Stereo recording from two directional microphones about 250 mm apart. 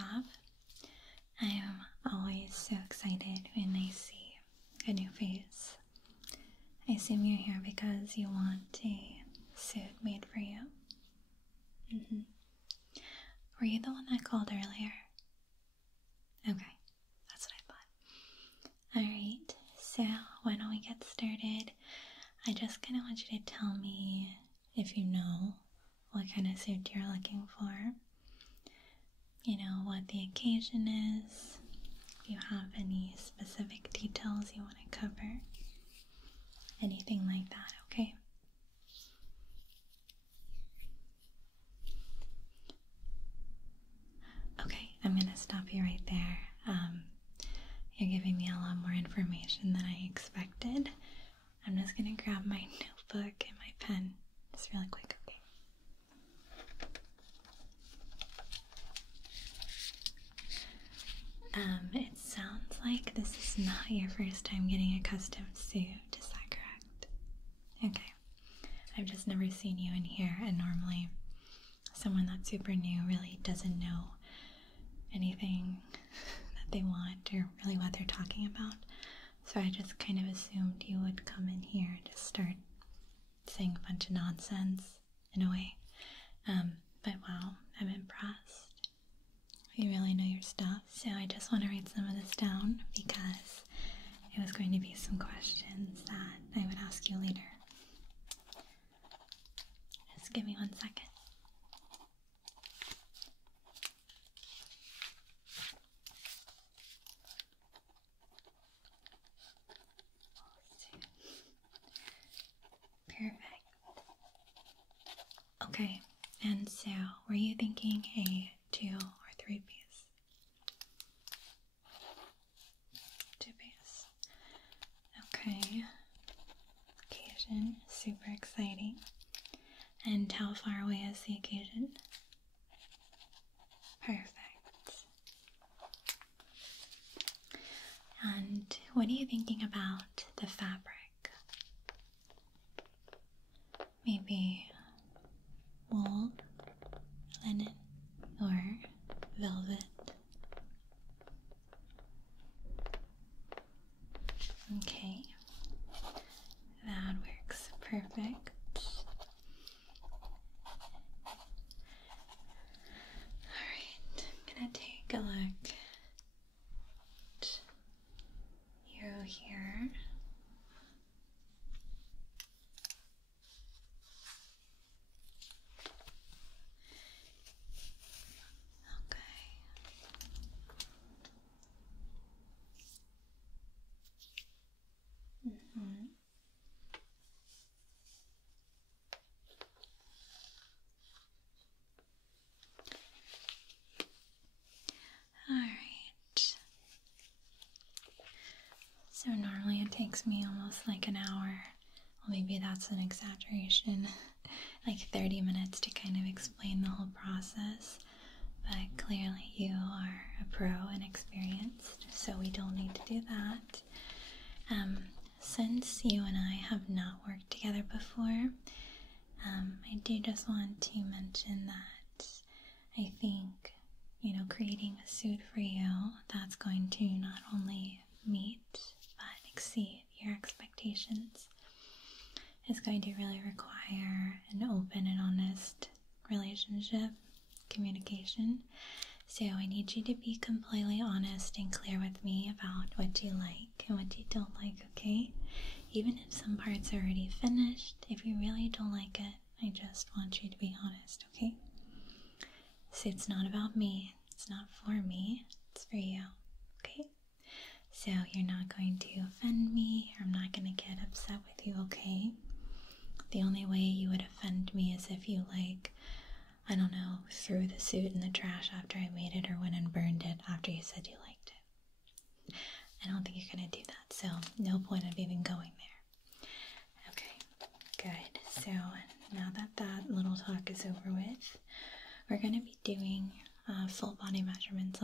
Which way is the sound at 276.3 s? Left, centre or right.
Centre.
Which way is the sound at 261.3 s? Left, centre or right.
Centre.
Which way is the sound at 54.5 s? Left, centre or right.
Centre.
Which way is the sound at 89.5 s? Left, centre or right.
Centre.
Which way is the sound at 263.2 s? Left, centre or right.
Centre.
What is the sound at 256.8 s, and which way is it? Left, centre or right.
Whispering, centre.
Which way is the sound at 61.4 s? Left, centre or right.
Centre.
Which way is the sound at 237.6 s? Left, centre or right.
Centre.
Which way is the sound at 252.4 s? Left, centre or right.
Centre.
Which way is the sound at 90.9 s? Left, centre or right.
Centre.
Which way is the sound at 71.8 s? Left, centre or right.
Centre.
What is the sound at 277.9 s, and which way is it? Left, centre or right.
Speech, centre.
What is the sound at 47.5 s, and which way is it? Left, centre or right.
Speech, centre.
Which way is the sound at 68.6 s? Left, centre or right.
Centre.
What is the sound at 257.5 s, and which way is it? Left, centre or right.
Speech, centre.